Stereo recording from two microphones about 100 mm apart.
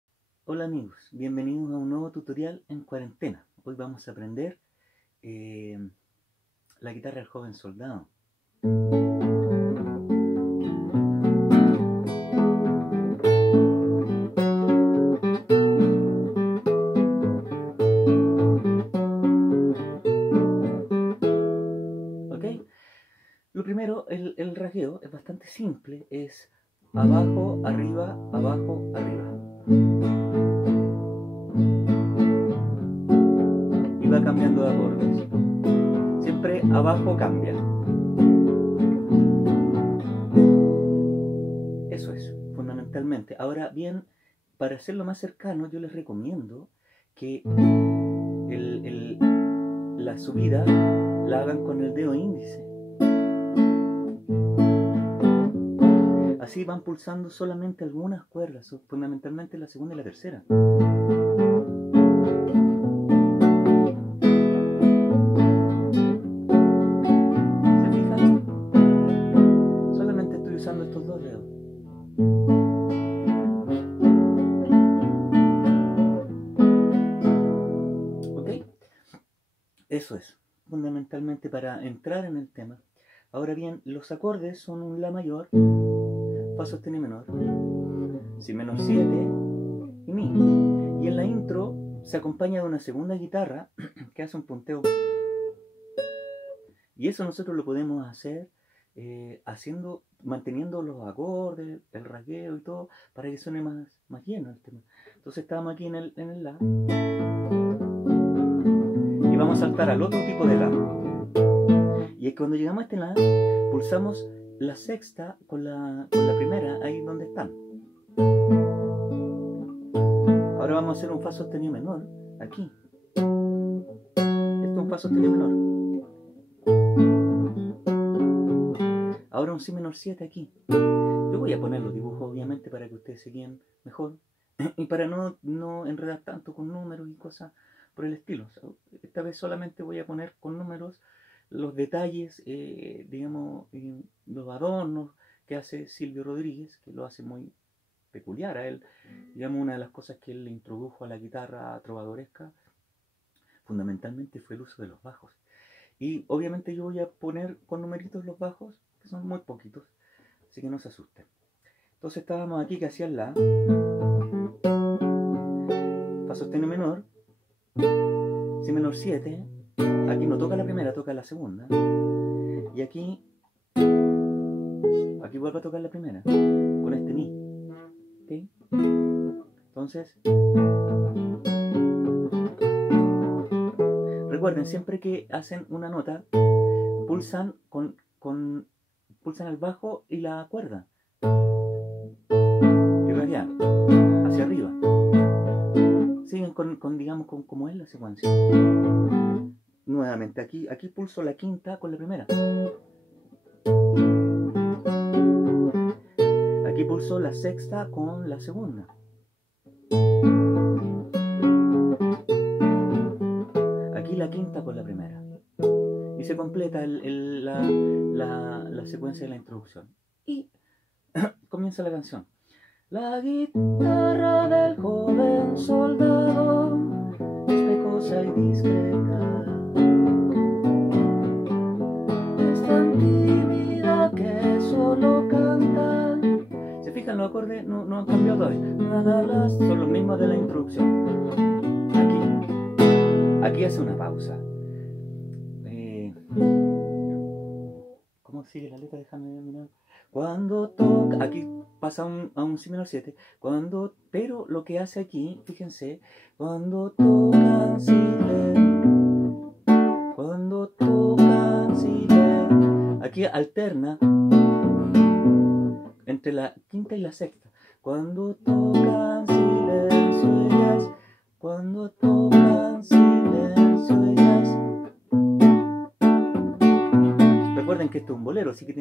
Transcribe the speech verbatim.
Hola amigos, bienvenidos a un nuevo tutorial en cuarentena. Hoy vamos a aprender eh, la guitarra del joven soldado. ¿Ok? Lo primero, el, el rasgueo es bastante simple, es abajo, arriba, abajo, arriba. Y va cambiando de acordes. Siempre abajo cambia. Eso es, fundamentalmente. Ahora bien, para hacerlo más cercano, yo les recomiendo que el, el, la subida la hagan con el dedo índice. Así van pulsando solamente algunas cuerdas, fundamentalmente la segunda y la tercera. ¿Se fijan? Solamente estoy usando estos dos dedos. ¿Ok? Eso es, fundamentalmente para entrar en el tema. Ahora bien, los acordes son un La mayor, Fa sostenido menor, Si menor siete y Mi. Y en la intro se acompaña de una segunda guitarra que hace un punteo. Y eso nosotros lo podemos hacer eh, haciendo, manteniendo los acordes, el rasgueo y todo, para que suene más, más lleno el tema. Entonces estábamos aquí en el, en el La. Y vamos a saltar al otro tipo de La. Y es que cuando llegamos a este La, pulsamos la sexta con la, con la primera, ahí donde están. Ahora vamos a hacer un Fa sostenido menor, aquí. Esto es un Fa sostenido menor. Ahora un Si menor siete aquí. Yo voy a poner los dibujos obviamente para que ustedes se guíen mejor. Y para no, no enredar tanto con números y cosas por el estilo. O sea, esta vez solamente voy a poner con números los detalles, eh, digamos, eh, los adornos que hace Silvio Rodríguez, que lo hace muy peculiar a él. Digamos, una de las cosas que él le introdujo a la guitarra trovadoresca, fundamentalmente fue el uso de los bajos. Y obviamente yo voy a poner con numeritos los bajos, que son muy poquitos, así que no se asusten. Entonces estábamos aquí que hacía el La, Fa sostenido menor, Si menor siete, aquí no toca la primera, toca la segunda. Y aquí, aquí vuelvo a tocar la primera, con este Mi. ¿Okay? Entonces, recuerden, siempre que hacen una nota, pulsan, con, con, pulsan el bajo y la cuerda. Y rasguean hacia arriba. Siguen con, con digamos, con como es la secuencia. Nuevamente, aquí, aquí pulso la quinta con la primera. Aquí pulso la sexta con la segunda. Aquí la quinta con la primera. Y se completa el, el, la, la, la secuencia de la introducción. Y comienza la canción. La guitarra del joven soldado es pecosa y discreta. Tan tímida que solo canta. ¿Se fijan? Los acordes no, no han cambiado todavía. Son los mismos de la introducción. Aquí, aquí hace una pausa. Eh, ¿Cómo sigue la letra? Déjame mirar. Cuando toca, aquí pasa un, a un Si menor siete. Cuando, pero lo que hace aquí, fíjense, cuando tocan Si le, cuando tocan Si le. Aquí alterna entre la quinta y la sexta. Cuando tocan silencio ellas, cuando tocan silencio ellas. Recuerden que esto es un bolero, así que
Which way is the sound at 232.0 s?
20° left (ahead or behind).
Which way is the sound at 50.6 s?
40° left (ahead or behind).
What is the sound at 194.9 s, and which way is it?
Music, 40° left (ahead or behind).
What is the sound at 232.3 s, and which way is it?
Music, 20° left (ahead or behind).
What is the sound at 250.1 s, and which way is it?
Speech, 10° left (ahead or behind).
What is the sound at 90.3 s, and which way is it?
Guitar, 40° left (ahead or behind).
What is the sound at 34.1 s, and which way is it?
Music, 20° left (ahead or behind).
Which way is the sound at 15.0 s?
35° left (ahead or behind).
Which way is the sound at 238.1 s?
20° left (ahead or behind).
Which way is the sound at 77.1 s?
50° left (ahead or behind).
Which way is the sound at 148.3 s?
15° left (ahead or behind).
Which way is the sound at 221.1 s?
15° left (ahead or behind).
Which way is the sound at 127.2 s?
20° left (ahead or behind).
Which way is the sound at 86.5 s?
20° left (ahead or behind).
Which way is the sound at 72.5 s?
40° left (ahead or behind).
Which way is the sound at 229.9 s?
40° left (ahead or behind).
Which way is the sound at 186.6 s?
20° left (ahead or behind).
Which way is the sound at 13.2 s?
45° left (ahead or behind).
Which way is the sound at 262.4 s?
30° left (ahead or behind).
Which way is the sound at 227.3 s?
15° left (ahead or behind).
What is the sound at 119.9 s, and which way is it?
Music, 40° left (ahead or behind).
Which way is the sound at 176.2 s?
50° left (ahead or behind).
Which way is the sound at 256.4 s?
10° left (ahead or behind).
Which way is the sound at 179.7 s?
15° left (ahead or behind).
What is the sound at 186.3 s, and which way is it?
Music, 40° left (ahead or behind).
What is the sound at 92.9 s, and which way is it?
Speech, 15° left (ahead or behind).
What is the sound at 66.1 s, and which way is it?
Guitar, 30° left (ahead or behind).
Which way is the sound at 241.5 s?
35° left (ahead or behind).